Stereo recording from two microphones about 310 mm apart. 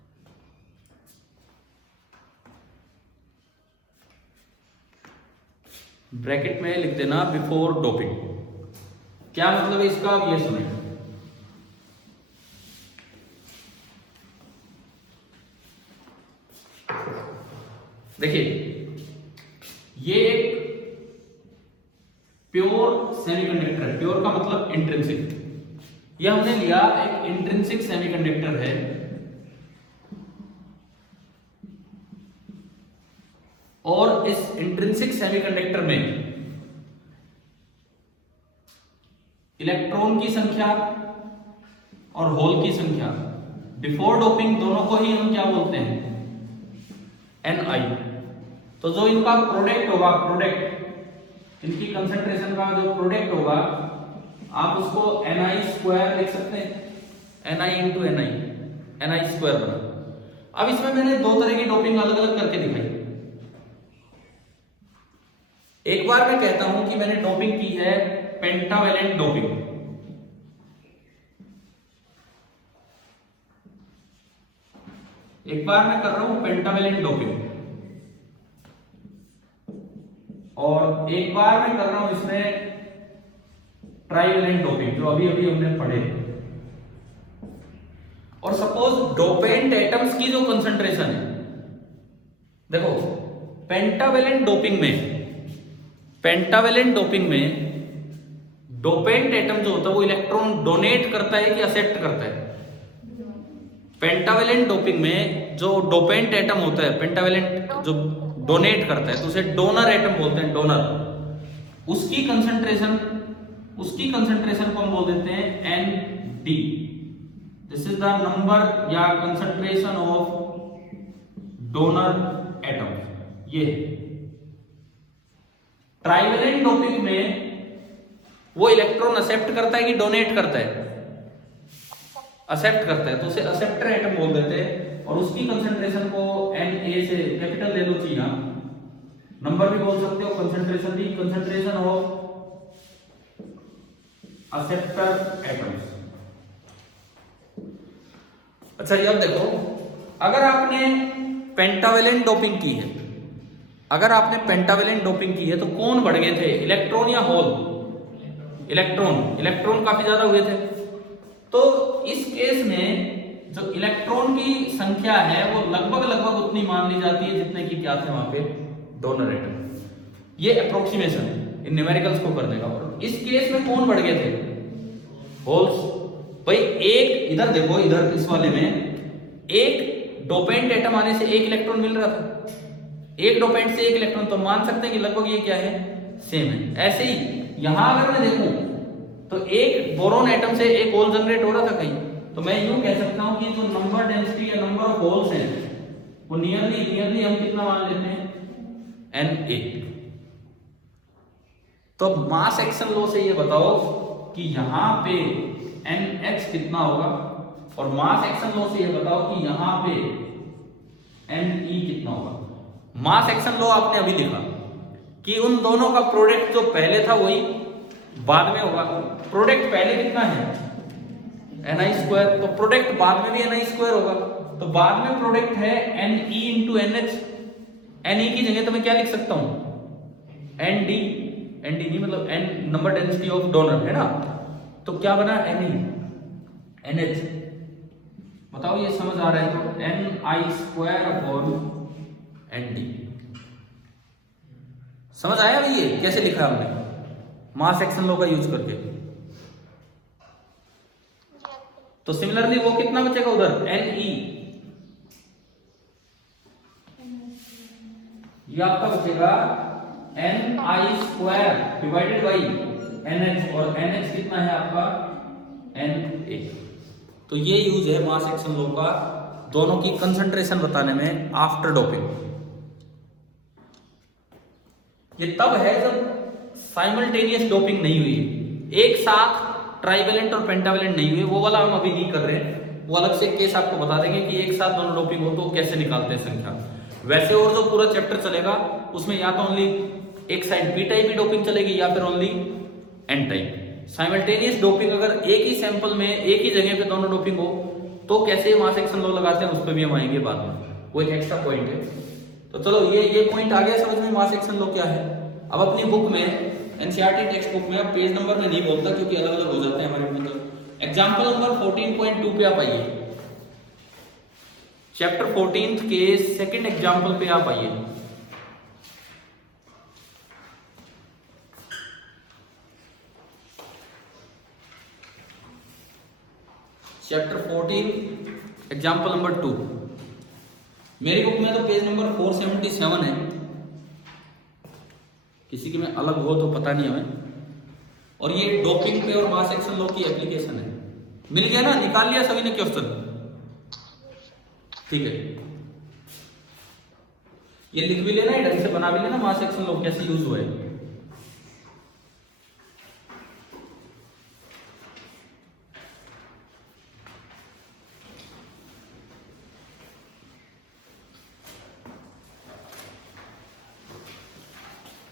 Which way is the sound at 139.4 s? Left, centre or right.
Centre.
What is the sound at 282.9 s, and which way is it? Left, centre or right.
A man's voice, centre.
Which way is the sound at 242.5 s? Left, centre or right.
Centre.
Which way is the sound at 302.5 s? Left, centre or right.
Centre.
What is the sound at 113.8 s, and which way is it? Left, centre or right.
A man's voice, centre.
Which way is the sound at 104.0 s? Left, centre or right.
Centre.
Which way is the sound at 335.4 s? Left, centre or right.
Centre.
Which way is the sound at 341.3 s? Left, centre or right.
Centre.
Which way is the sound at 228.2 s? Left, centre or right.
Centre.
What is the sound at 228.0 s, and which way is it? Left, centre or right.
A man's voice, centre.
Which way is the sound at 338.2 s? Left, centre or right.
Right.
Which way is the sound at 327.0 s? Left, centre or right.
Centre.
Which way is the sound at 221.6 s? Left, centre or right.
Centre.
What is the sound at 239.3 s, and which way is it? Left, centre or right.
A man's voice, centre.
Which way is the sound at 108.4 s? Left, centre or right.
Centre.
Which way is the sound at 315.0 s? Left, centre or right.
Centre.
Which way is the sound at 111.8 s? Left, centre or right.
Centre.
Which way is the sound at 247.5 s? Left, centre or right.
Centre.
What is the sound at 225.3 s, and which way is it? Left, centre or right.
A man's voice, centre.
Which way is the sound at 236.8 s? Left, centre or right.
Centre.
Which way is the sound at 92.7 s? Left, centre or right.
Centre.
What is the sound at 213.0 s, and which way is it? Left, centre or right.
A man's voice, centre.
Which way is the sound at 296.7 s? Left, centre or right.
Centre.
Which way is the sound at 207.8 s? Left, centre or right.
Centre.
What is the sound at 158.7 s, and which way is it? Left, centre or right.
A man's voice, centre.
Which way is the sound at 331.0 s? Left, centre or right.
Centre.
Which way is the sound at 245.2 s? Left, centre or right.
Centre.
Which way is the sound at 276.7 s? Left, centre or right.
Centre.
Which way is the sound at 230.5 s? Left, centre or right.
Centre.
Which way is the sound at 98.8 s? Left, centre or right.
Centre.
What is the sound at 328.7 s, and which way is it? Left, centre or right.
A man's voice, centre.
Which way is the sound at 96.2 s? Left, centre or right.
Centre.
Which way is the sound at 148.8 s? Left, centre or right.
Centre.